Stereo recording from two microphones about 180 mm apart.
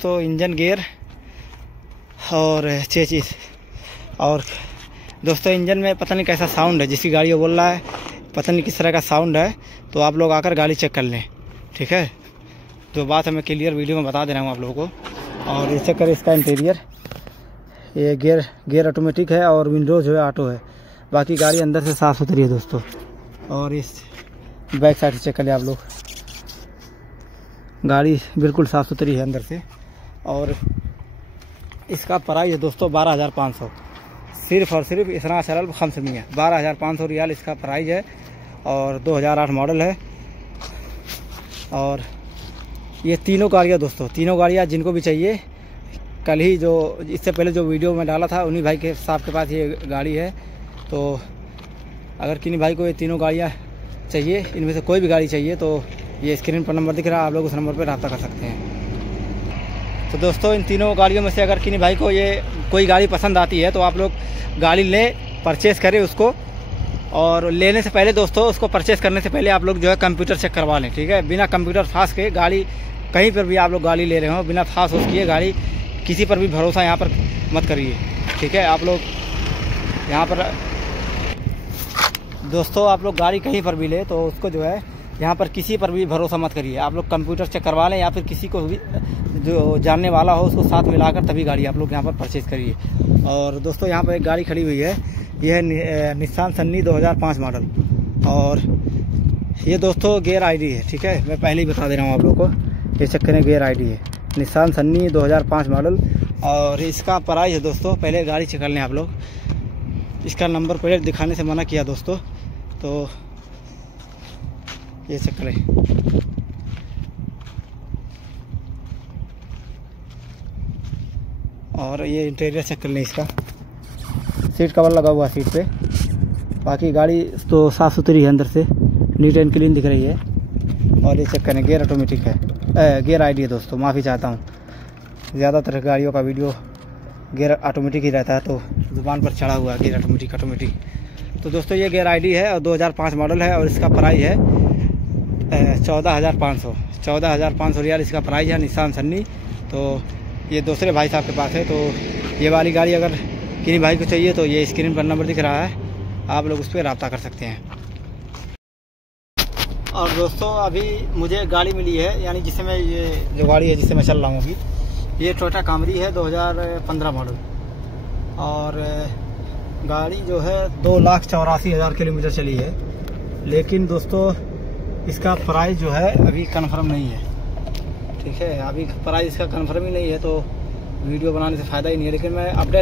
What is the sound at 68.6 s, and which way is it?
Speech, 5° right (ahead or behind).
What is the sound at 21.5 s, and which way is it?
Speech, 15° right (ahead or behind).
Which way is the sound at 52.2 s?
Centre (ahead or behind).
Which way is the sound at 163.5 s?
40° right (ahead or behind).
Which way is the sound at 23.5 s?
10° right (ahead or behind).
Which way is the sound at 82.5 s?
5° left (ahead or behind).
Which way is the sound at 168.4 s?
15° left (ahead or behind).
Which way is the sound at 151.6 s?
65° right (ahead or behind).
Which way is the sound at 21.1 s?
30° right (ahead or behind).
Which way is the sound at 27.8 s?
5° right (ahead or behind).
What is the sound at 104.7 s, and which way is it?
Speech, 10° right (ahead or behind).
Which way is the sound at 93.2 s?
45° right (ahead or behind).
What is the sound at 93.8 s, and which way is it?
Speech, 5° right (ahead or behind).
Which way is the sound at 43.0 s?
10° right (ahead or behind).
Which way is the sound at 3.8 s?
10° right (ahead or behind).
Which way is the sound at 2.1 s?
15° right (ahead or behind).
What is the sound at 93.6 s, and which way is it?
Speech, 20° right (ahead or behind).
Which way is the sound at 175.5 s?
5° right (ahead or behind).